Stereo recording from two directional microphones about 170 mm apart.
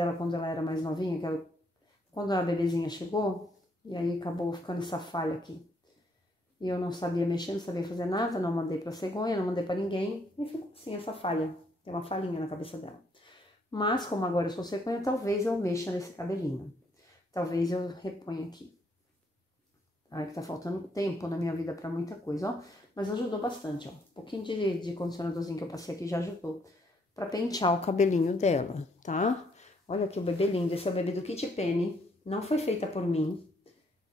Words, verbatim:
Ela, quando ela era mais novinha, que ela, quando a bebezinha chegou, e aí acabou ficando essa falha aqui. E eu não sabia mexer, não sabia fazer nada, não mandei pra cegonha, não mandei pra ninguém, e ficou assim, essa falha. Tem uma falhinha na cabeça dela. Mas, como agora eu sou cegonha, talvez eu mexa nesse cabelinho. Talvez eu reponha aqui. Tá? Que tá faltando tempo na minha vida pra muita coisa, ó. Mas ajudou bastante, ó. Um pouquinho de, de condicionadorzinho que eu passei aqui já ajudou pra pentear o cabelinho dela, tá? Olha aqui o bebê lindo. Esse é o bebê do Kit Penny. Não foi feita por mim.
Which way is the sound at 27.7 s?
40° left (ahead or behind).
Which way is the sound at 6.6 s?
25° left (ahead or behind).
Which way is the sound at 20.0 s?
20° left (ahead or behind).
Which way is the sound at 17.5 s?
25° left (ahead or behind).